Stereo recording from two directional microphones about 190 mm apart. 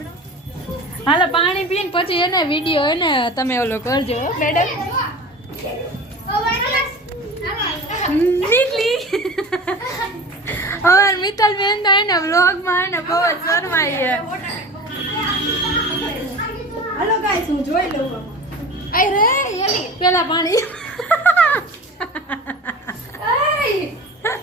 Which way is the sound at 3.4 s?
15° left (ahead or behind).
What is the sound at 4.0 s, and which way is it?
A woman's voice, 35° left (ahead or behind).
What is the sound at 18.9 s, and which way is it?
A child's voice, 45° left (ahead or behind).